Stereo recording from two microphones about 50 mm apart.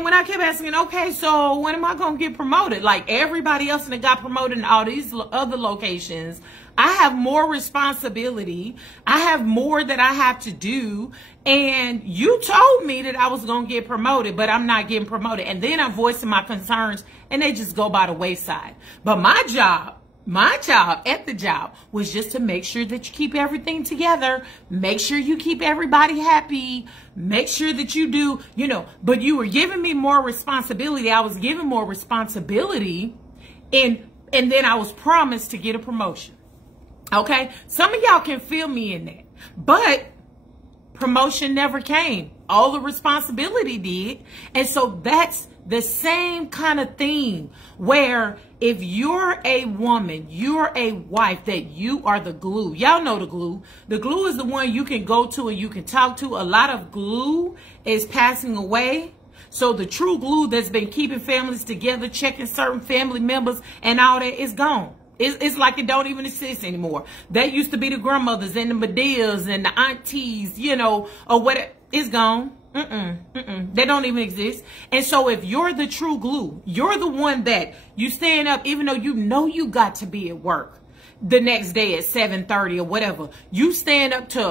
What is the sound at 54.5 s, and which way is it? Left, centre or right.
A man's voice, right.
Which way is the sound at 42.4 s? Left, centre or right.
Centre.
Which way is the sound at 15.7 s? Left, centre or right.
Right.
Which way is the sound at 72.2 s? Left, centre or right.
Right.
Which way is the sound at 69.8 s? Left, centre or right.
Right.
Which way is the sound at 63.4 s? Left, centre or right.
Right.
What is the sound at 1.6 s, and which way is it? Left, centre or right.
A woman's voice, centre.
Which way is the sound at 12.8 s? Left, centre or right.
Right.